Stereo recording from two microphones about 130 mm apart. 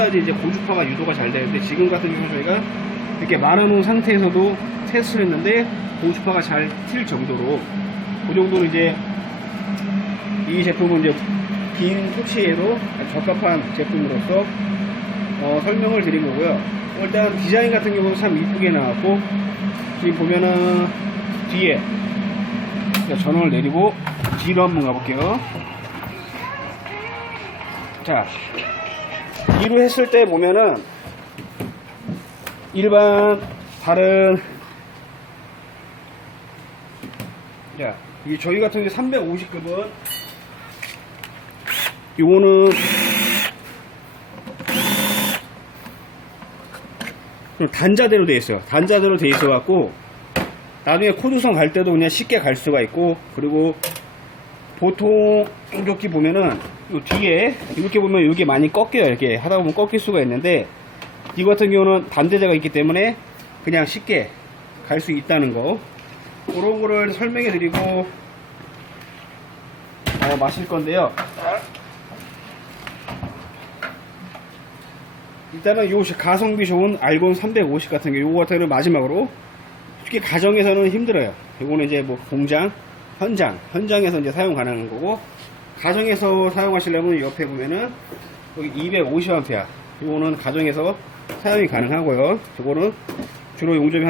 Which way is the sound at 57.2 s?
90° left.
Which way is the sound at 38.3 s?
90° left.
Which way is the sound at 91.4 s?
90° left.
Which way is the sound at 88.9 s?
55° left (ahead or behind).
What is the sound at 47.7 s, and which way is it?
Speech, 90° left.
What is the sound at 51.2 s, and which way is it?
Speech, 90° left.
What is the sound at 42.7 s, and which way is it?
Drill, 15° left (ahead or behind).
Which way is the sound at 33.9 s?
80° left.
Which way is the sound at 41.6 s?
20° left (ahead or behind).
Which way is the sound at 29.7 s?
90° left.